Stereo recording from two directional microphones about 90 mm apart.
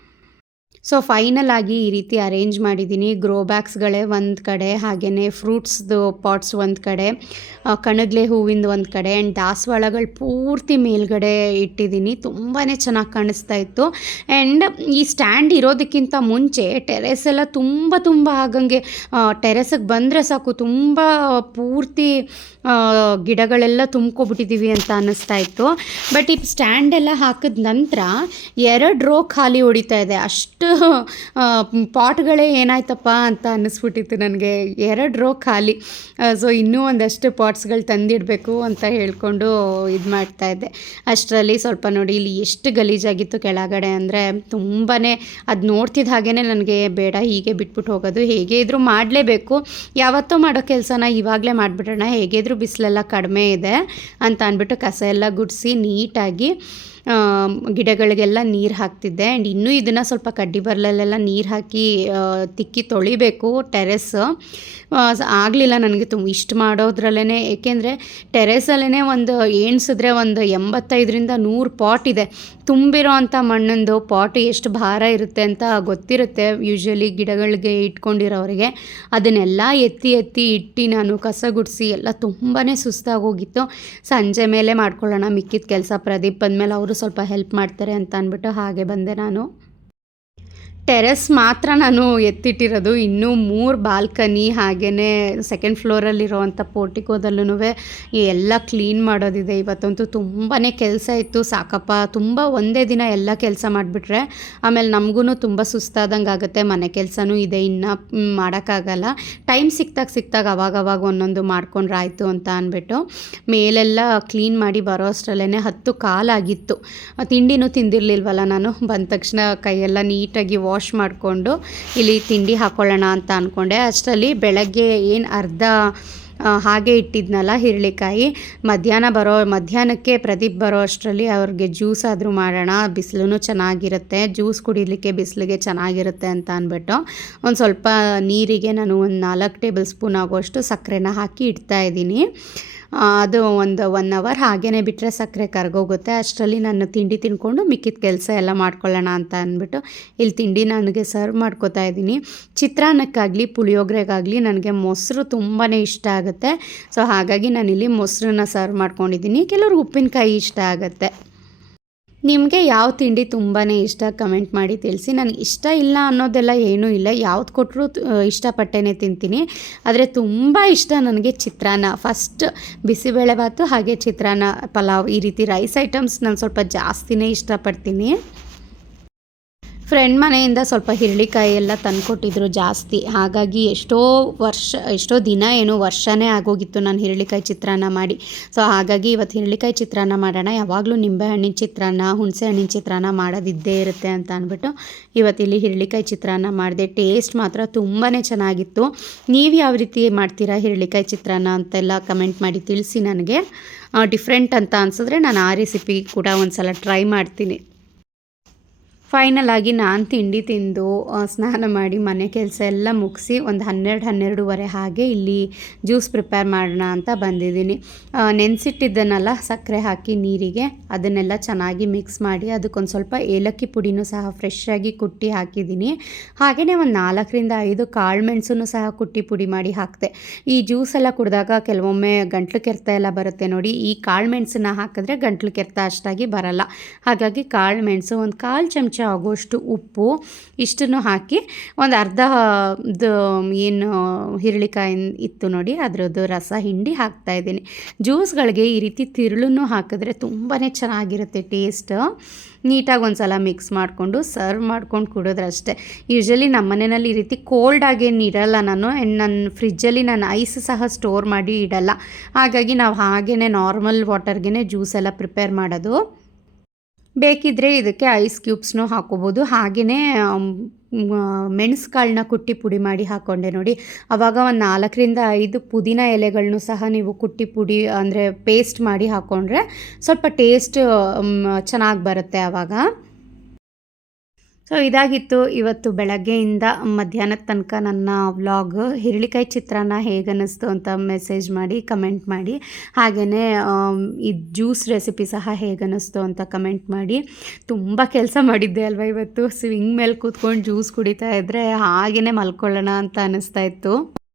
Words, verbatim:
So final ಆಗಿ ಈ ರೀತಿ ಅರೇಂಜ್ ಮಾಡಿದ್ದೀನಿ. ಗ್ರೋ ಬ್ಯಾಗ್ಸ್ಗಳೇ ಒಂದು ಕಡೆ, ಹಾಗೆಯೇ ಫ್ರೂಟ್ಸ್ದು ಪಾಟ್ಸ್ ಒಂದು ಕಡೆ, ಕಣಗ್ಲೆ ಹೂವಿಂದು ಒಂದು ಕಡೆ ಆ್ಯಂಡ್ ದಾಸವಾಳಗಳು ಪೂರ್ತಿ ಮೇಲ್ಗಡೆ ಇಟ್ಟಿದ್ದೀನಿ. ತುಂಬಾ ಚೆನ್ನಾಗಿ ಕಾಣಿಸ್ತಾ ಇತ್ತು. ಆ್ಯಂಡ್ ಈ ಸ್ಟ್ಯಾಂಡ್ ಇರೋದಕ್ಕಿಂತ ಮುಂಚೆ ಟೆರೆಸ್ ಎಲ್ಲ ತುಂಬ ತುಂಬ ಆಗಂಗೆ ಟೆರೆಸಿಗೆ ಬಂದರೆ ಸಾಕು ತುಂಬ ಪೂರ್ತಿ ಗಿಡಗಳೆಲ್ಲ ತುಂಬ್ಕೊಬಿಟ್ಟಿದ್ದೀವಿ ಅಂತ ಅನ್ನಿಸ್ತಾ ಇತ್ತು. ಬಟ್ ಈ ಸ್ಟ್ಯಾಂಡೆಲ್ಲ ಹಾಕಿದ ನಂತರ ಎರಡು ರೋ ಖಾಲಿ ಹೊಡಿತಾ ಇದೆ. ಅಷ್ಟು ಪಾಟ್ಗಳೇ ಏನಾಯ್ತಪ್ಪ ಅಂತ ಅನ್ನಿಸ್ಬಿಟ್ಟಿತ್ತು ನನಗೆ. ಎರಡು ರೋ ಖಾಲಿ. ಸೊ ಇನ್ನೂ ಒಂದಷ್ಟು ಪಾಟ್ಸ್ಗಳು ತಂದಿಡಬೇಕು ಅಂತ ಹೇಳ್ಕೊಂಡು ಇದು ಮಾಡ್ತಾಯಿದ್ದೆ. ಅಷ್ಟರಲ್ಲಿ ಸ್ವಲ್ಪ ನೋಡಿ ಇಲ್ಲಿ ಎಷ್ಟು ಗಲೀಜಾಗಿತ್ತು ಕೆಳಗಡೆ ಅಂದರೆ ತುಂಬಾ ಅದು ನೋಡ್ತಿದ್ದ ಹಾಗೇ ನನಗೆ ಬೇಡ ಹೀಗೆ ಬಿಟ್ಬಿಟ್ಟು ಹೋಗೋದು, ಹೇಗೆ ಇದ್ರೂ ಮಾಡಲೇಬೇಕು, ಯಾವತ್ತೋ ಮಾಡೋ ಕೆಲಸನ ಇವಾಗಲೇ ಮಾಡಿಬಿಡೋಣ, ಹೇಗೆ ಇದ್ರೂ ಬಿಸಿಲೆಲ್ಲ ಕಡಿಮೆ ಇದೆ ಅಂತ ಅಂದ್ಬಿಟ್ಟು ಕಸ ಎಲ್ಲ ಗುಡಿಸಿ ನೀಟಾಗಿ ಗಿಡಗಳಿಗೆಲ್ಲ ನೀರು ಹಾಕ್ತಿದ್ದೆ. ಆ್ಯಂಡ್ ಇನ್ನೂ ಇದನ್ನು ಸ್ವಲ್ಪ ಕಡ್ಡಿ ಬರಲಲ್ಲೆಲ್ಲ ನೀರು ಹಾಕಿ ತಿಕ್ಕಿ ತೊಳಿಬೇಕು ಟೆರೆಸ್. ಆಗಲಿಲ್ಲ ನನಗೆ ತುಂಬ ಇಷ್ಟು ಮಾಡೋದ್ರಲ್ಲೇ, ಏಕೆಂದರೆ ಟೆರೆಸಲ್ಲೇ ಒಂದು ಎಣ್ಸಿದ್ರೆ ಒಂದು ಎಂಬತ್ತೈದರಿಂದ ನೂರು ಪಾಟ್ ಇದೆ. ತುಂಬಿರೋ ಅಂಥ ಮಣ್ಣಿಂದು ಪಾಟು ಎಷ್ಟು ಭಾರ ಇರುತ್ತೆ ಅಂತ ಗೊತ್ತಿರುತ್ತೆ ಯೂಶ್ವಲಿ ಗಿಡಗಳಿಗೆ ಇಟ್ಕೊಂಡಿರೋರಿಗೆ. ಅದನ್ನೆಲ್ಲ ಎತ್ತಿ ಎತ್ತಿ ಇಟ್ಟು ನಾನು ಕಸ ಗುಡಿಸಿ ಎಲ್ಲ ತುಂಬಾ ಸುಸ್ತಾಗೋಗಿತ್ತು. ಸಂಜೆ ಮೇಲೆ ಮಾಡ್ಕೊಳ್ಳೋಣ ಮಿಕ್ಕಿದ ಕೆಲಸ, ಪ್ರದೀಪ್ ಬಂದಮೇಲೆ ಅವರು ಸ್ವಲ್ಪ ಹೆಲ್ಪ್ ಮಾಡ್ತಾರೆ ಅಂತ ಅಂದ್ಬಿಟ್ಟು ಹಾಗೆ ಬಂದೆ ನಾನು. ಟೆರೆಸ್ ಮಾತ್ರ ನಾನು ಎತ್ತಿಟ್ಟಿರೋದು, ಇನ್ನೂ ಮೂರು ಬಾಲ್ಕನಿ ಹಾಗೆಯೇ ಸೆಕೆಂಡ್ ಫ್ಲೋರಲ್ಲಿರೋವಂಥ ಪೋರ್ಟಿಕೋದಲ್ಲೂ ಎಲ್ಲ ಕ್ಲೀನ್ ಮಾಡೋದಿದೆ. ಇವತ್ತಂತೂ ತುಂಬಾ ಕೆಲಸ ಇತ್ತು, ಸಾಕಪ್ಪ. ತುಂಬ ಒಂದೇ ದಿನ ಎಲ್ಲ ಕೆಲಸ ಮಾಡಿಬಿಟ್ರೆ ಆಮೇಲೆ ನಮಗೂ ತುಂಬ ಸುಸ್ತಾದಂಗೆ ಆಗುತ್ತೆ. ಮನೆ ಕೆಲಸನೂ ಇದೆ, ಇನ್ನು ಮಾಡೋಕ್ಕಾಗಲ್ಲ. ಟೈಮ್ ಸಿಕ್ತಾಗ ಸಿಕ್ತಾಗ ಅವಾಗವಾಗ ಒಂದೊಂದು ಮಾಡ್ಕೊಂಡ್ರೆ ಆಯಿತು ಅಂತ ಅಂದ್ಬಿಟ್ಟು ಮೇಲೆಲ್ಲ ಕ್ಲೀನ್ ಮಾಡಿ ಬರೋ ಅಷ್ಟರಲ್ಲೇ ಹತ್ತು ಕಾಲಾಗಿತ್ತು. ತಿಂಡಿನೂ ತಿಂದಿರಲಿಲ್ವಲ್ಲ ನಾನು. ಬಂದ ತಕ್ಷಣ ಕೈಯೆಲ್ಲ ನೀಟಾಗಿ ವಾಶ್ ಮಾಡಿಕೊಂಡು ಇಲ್ಲಿ ತಿಂಡಿ ಹಾಕೊಳ್ಳೋಣ ಅಂತ ಅಂದ್ಕೊಂಡೆ. ಅಷ್ಟರಲ್ಲಿ ಬೆಳಗ್ಗೆ ಏನು ಅರ್ಧ ಹಾಗೆ ಇಟ್ಟಿದ್ನಲ್ಲ ಹಿರಳಿಕಾಯಿ, ಮಧ್ಯಾಹ್ನ ಬರೋ ಮಧ್ಯಾಹ್ನಕ್ಕೆ ಪ್ರದೀಪ್ ಬರೋ ಅಷ್ಟರಲ್ಲಿ ಅವ್ರಿಗೆ ಜ್ಯೂಸ್ ಆದರೂ ಮಾಡೋಣ, ಬಿಸಿಲು ಚೆನ್ನಾಗಿರುತ್ತೆ, ಜ್ಯೂಸ್ ಕುಡಿಲಿಕ್ಕೆ ಬಿಸಿಲಿಗೆ ಚೆನ್ನಾಗಿರುತ್ತೆ ಅಂತ ಅಂದ್ಬಿಟ್ಟು ಒಂದು ಸ್ವಲ್ಪ ನೀರಿಗೆ ನಾನು ಒಂದು ನಾಲ್ಕು ಟೇಬಲ್ ಸ್ಪೂನ್ ಆಗೋಷ್ಟು ಸಕ್ಕರೆನ ಹಾಕಿ ಇಡ್ತಾಯಿದ್ದೀನಿ. ಅದು ಒಂದು ಒನ್ ಅವರ್ ಹಾಗೇ ಬಿಟ್ಟರೆ ಸಕ್ಕರೆ ಕರಗೋಗುತ್ತೆ. ಅಷ್ಟರಲ್ಲಿ ನಾನು ತಿಂಡಿ ತಿನ್ಕೊಂಡು ಮಿಕ್ಕಿದ ಕೆಲಸ ಎಲ್ಲ ಮಾಡ್ಕೊಳ್ಳೋಣ ಅಂತ ಅಂದ್ಬಿಟ್ಟು ಇಲ್ಲಿ ತಿಂಡಿ ನನಗೆ ಸರ್ವ್ ಮಾಡ್ಕೋತಾ ಇದ್ದೀನಿ. ಚಿತ್ರಾನ್ನಕ್ಕಾಗಲಿ ಪುಳಿಯೋಗರೆಗಾಗಲಿ ನನಗೆ ಮೊಸರು ತುಂಬಾ ಇಷ್ಟ ಆಗುತ್ತೆ. ಸೊ ಹಾಗಾಗಿ ನಾನಿಲ್ಲಿ ಮೊಸರನ್ನ ಸರ್ವ್ ಮಾಡ್ಕೊಂಡಿದ್ದೀನಿ. ಕೆಲವ್ರಿಗೆ ಉಪ್ಪಿನಕಾಯಿ ಇಷ್ಟ ಆಗುತ್ತೆ. ನಿಮಗೆ ಯಾವ ತಿಂಡಿ ತುಂಬಾ ಇಷ್ಟ ಕಮೆಂಟ್ ಮಾಡಿ ತಿಳಿಸಿ. ನನಗೆ ಇಷ್ಟ ಇಲ್ಲ ಅನ್ನೋದೆಲ್ಲ ಏನೂ ಇಲ್ಲ, ಯಾವ್ದು ಕೊಟ್ಟರು ಇಷ್ಟಪಟ್ಟೇ ತಿಂತೀನಿ. ಆದರೆ ತುಂಬ ಇಷ್ಟ ನನಗೆ ಚಿತ್ರಾನ್ನ. ಫಸ್ಟ್ ಬಿಸಿಬೇಳೆಭಾತು ಹಾಗೆ ಚಿತ್ರಾನ್ನ, ಪಲಾವ್, ಈ ರೀತಿ ರೈಸ್ ಐಟಮ್ಸ್ ನಾನು ಸ್ವಲ್ಪ ಜಾಸ್ತಿನೇ ಇಷ್ಟಪಡ್ತೀನಿ. ಫ್ರೆಂಡ್ ಮನೆಯಿಂದ ಸ್ವಲ್ಪ ಹಿರಳಿಕಾಯಿ ಎಲ್ಲ ತಂದುಕೊಟ್ಟಿದ್ರು ಜಾಸ್ತಿ, ಹಾಗಾಗಿ ಎಷ್ಟೋ ವರ್ಷ ಎಷ್ಟೋ ದಿನ ಏನೋ ವರ್ಷನೇ ಆಗೋಗಿತ್ತು ನಾನು ಹಿರಳಿಕಾಯಿ ಚಿತ್ರಾನ್ನ ಮಾಡಿ. ಸೊ ಹಾಗಾಗಿ ಇವತ್ತು ಹಿರಳಿಕಾಯಿ ಚಿತ್ರಾನ್ನ ಮಾಡೋಣ. ಯಾವಾಗಲೂ ನಿಂಬೆಹಣ್ಣಿನ ಚಿತ್ರಾನ್ನ, ಹುಣಸೆ ಹಣ್ಣಿನ ಚಿತ್ರಾನ್ನ ಮಾಡೋದಿದ್ದೇ ಇರುತ್ತೆ ಅಂತ ಅಂದ್ಬಿಟ್ಟು ಇವತ್ತಿಲ್ಲಿ ಹಿರಳಿಕಾಯಿ ಚಿತ್ರಾನ್ನ ಮಾಡಿದೆ. ಟೇಸ್ಟ್ ಮಾತ್ರ ತುಂಬಾ ಚೆನ್ನಾಗಿತ್ತು. ನೀವು ಯಾವ ರೀತಿ ಮಾಡ್ತೀರಾ ಹಿರಳಿಕಾಯಿ ಚಿತ್ರಾನ್ನ ಅಂತೆಲ್ಲ ಕಮೆಂಟ್ ಮಾಡಿ ತಿಳಿಸಿ. ನನಗೆ ಡಿಫ್ರೆಂಟ್ ಅಂತ ಅನಿಸಿದ್ರೆ ನಾನು ಆ ರೆಸಿಪಿ ಕೂಡ ಒಂದು ಸಲ ಟ್ರೈ ಮಾಡ್ತೀನಿ. ಫೈನಲ್ ಆಗಿ ನಾನು ತಿಂಡಿ ತಿಂದು ಸ್ನಾನ ಮಾಡಿ ಮನೆ ಕೆಲಸ ಎಲ್ಲ ಮುಗಿಸಿ ಒಂದು ಹನ್ನೆರಡು ಹನ್ನೆರಡುವರೆ ಹಾಗೆ ಇಲ್ಲಿ ಜ್ಯೂಸ್ ಪ್ರಿಪೇರ್ ಮಾಡೋಣ ಅಂತ ಬಂದಿದ್ದೀನಿ. ನೆನೆಸಿಟ್ಟಿದ್ದನ್ನೆಲ್ಲ ಸಕ್ಕರೆ ಹಾಕಿ ನೀರಿಗೆ ಅದನ್ನೆಲ್ಲ ಚೆನ್ನಾಗಿ ಮಿಕ್ಸ್ ಮಾಡಿ ಅದಕ್ಕೊಂದು ಸ್ವಲ್ಪ ಏಲಕ್ಕಿ ಪುಡಿನೂ ಸಹ ಫ್ರೆಶ್ ಆಗಿ ಕುಟ್ಟಿ ಹಾಕಿದ್ದೀನಿ. ಹಾಗೆಯೇ ಒಂದು ನಾಲ್ಕರಿಂದ ಐದು ಕಾಳು ಮೆಣಸನ್ನು ಸಹ ಕುಟ್ಟಿ ಪುಡಿ ಮಾಡಿ ಹಾಕಿದೆ. ಈ ಜ್ಯೂಸ್ ಎಲ್ಲ ಕುಡಿದಾಗ ಕೆಲವೊಮ್ಮೆ ಗಂಟ್ಲು ಕೆರೆತ ಎಲ್ಲ ಬರುತ್ತೆ ನೋಡಿ, ಈ ಕಾಳು ಮೆಣಸನ್ನ ಹಾಕಿದ್ರೆ ಗಂಟ್ಲು ಕೆರೆತ ಅಷ್ಟಾಗಿ ಬರಲ್ಲ. ಹಾಗಾಗಿ ಕಾಳು ಮೆಣಸು, ಒಂದು ಕಾಲು ಚಮಚ ಆಗೋಷ್ಟು ಉಪ್ಪು, ಇಷ್ಟನ್ನು ಹಾಕಿ ಒಂದು ಅರ್ಧ ಏನು ಹಿರಳಿಕಾಯಿ ಇತ್ತು ನೋಡಿ ಅದರದ್ದು ರಸ ಹಿಂಡಿ ಹಾಕ್ತಾಯಿದ್ದೀನಿ. ಜ್ಯೂಸ್ಗಳಿಗೆ ಈ ರೀತಿ ತಿರುಳನ್ನು ಹಾಕಿದ್ರೆ ತುಂಬಾ ಚೆನ್ನಾಗಿರುತ್ತೆ ಟೇಸ್ಟ್. ನೀಟಾಗಿ ಒಂದು ಸಲ ಮಿಕ್ಸ್ ಮಾಡಿಕೊಂಡು ಸರ್ವ್ ಮಾಡ್ಕೊಂಡು ಕುಡಿದ್ರಷ್ಟೇ. ಯೂಶ್ವಲಿ ನಮ್ಮ ಮನೆಯಲ್ಲಿ ಈ ರೀತಿ ಕೋಲ್ಡ್ ಆಗೇನು ಇರಲ್ಲ ನಾನು, ಆ್ಯಂಡ್ ನನ್ನ ಫ್ರಿಜ್ಜಲ್ಲಿ ನಾನು ಐಸ್ ಸಹ ಸ್ಟೋರ್ ಮಾಡಿ ಇಡಲ್ಲ. ಹಾಗಾಗಿ ನಾವು ಹಾಗೇ ನಾರ್ಮಲ್ ವಾಟರ್ಗೆ ಜ್ಯೂಸ್ ಎಲ್ಲ ಪ್ರಿಪೇರ್ ಮಾಡೋದು. ಬೇಕಿದ್ದರೆ ಇದಕ್ಕೆ ಐಸ್ ಕ್ಯೂಬ್ಸ್ನೂ ಹಾಕೋಬೋದು. ಹಾಗೆಯೇ ಮೆಣಸು ಕಾಳನ್ನ ಕುಟ್ಟಿ ಪುಡಿ ಮಾಡಿ ಹಾಕ್ಕೊಂಡೆ ನೋಡಿ. ಆವಾಗ ಒಂದು ನಾಲ್ಕರಿಂದ ಐದು ಪುದೀನ ಎಲೆಗಳನ್ನೂ ಸಹ ನೀವು ಕುಟ್ಟಿ ಪುಡಿ ಅಂದರೆ ಪೇಸ್ಟ್ ಮಾಡಿ ಹಾಕ್ಕೊಂಡ್ರೆ ಸ್ವಲ್ಪ ಟೇಸ್ಟ್ ಚೆನ್ನಾಗಿ ಬರುತ್ತೆ ಆವಾಗ. ಸೊ ಇದಾಗಿತ್ತು ಇವತ್ತು ಬೆಳಗ್ಗೆಯಿಂದ ಮಧ್ಯಾಹ್ನದ ತನಕ ನನ್ನ ವ್ಲಾಗ್. ಹಿರಳಿಕಾಯಿ ಚಿತ್ರಾನ್ನ ಹೇಗೆ ಅನ್ನಿಸ್ತು ಅಂತ ಮೆಸೇಜ್ ಮಾಡಿ ಕಮೆಂಟ್ ಮಾಡಿ. ಹಾಗೆಯೇ ಈ ಜ್ಯೂಸ್ ರೆಸಿಪಿ ಸಹ ಹೇಗೆ ಅನ್ನಿಸ್ತು ಅಂತ ಕಮೆಂಟ್ ಮಾಡಿ. ತುಂಬ ಕೆಲಸ ಮಾಡಿದ್ದೆ ಅಲ್ವಾ ಇವತ್ತು. ಸ್ವಿಂಗ್ ಮೇಲೆ ಕೂತ್ಕೊಂಡು ಜ್ಯೂಸ್ ಕುಡಿತಾ ಇದ್ದರೆ ಹಾಗೆಯೇ ಮಲ್ಕೊಳ್ಳೋಣ ಅಂತ ಅನ್ನಿಸ್ತಾ ಇತ್ತು.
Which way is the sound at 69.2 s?
20° right (ahead or behind).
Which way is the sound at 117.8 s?
50° right (ahead or behind).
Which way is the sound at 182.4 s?
60° right (ahead or behind).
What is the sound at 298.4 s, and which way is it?
A woman's voice, 5° right (ahead or behind).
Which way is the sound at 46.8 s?
30° right (ahead or behind).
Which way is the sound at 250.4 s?
40° right (ahead or behind).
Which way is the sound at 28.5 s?
45° right (ahead or behind).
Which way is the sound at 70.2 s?
20° right (ahead or behind).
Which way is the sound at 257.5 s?
35° right (ahead or behind).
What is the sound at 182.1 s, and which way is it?
A woman's voice, 45° right (ahead or behind).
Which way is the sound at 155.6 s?
30° right (ahead or behind).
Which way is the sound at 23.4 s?
25° right (ahead or behind).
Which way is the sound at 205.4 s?
10° right (ahead or behind).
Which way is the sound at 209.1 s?
25° right (ahead or behind).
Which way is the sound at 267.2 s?
35° right (ahead or behind).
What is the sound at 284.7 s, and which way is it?
A woman's voice, 20° right (ahead or behind).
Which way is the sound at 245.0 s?
10° right (ahead or behind).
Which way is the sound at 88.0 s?
35° right (ahead or behind).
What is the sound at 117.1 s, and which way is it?
A woman's voice, 30° right (ahead or behind).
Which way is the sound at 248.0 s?
10° right (ahead or behind).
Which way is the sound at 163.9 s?
40° right (ahead or behind).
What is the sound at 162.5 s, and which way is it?
A woman's voice, 40° right (ahead or behind).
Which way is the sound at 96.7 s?
45° right (ahead or behind).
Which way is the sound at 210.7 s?
25° right (ahead or behind).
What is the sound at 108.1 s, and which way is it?
A woman's voice, 20° right (ahead or behind).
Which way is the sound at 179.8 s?
40° right (ahead or behind).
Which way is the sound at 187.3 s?
30° right (ahead or behind).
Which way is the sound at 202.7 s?
30° right (ahead or behind).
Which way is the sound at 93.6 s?
25° right (ahead or behind).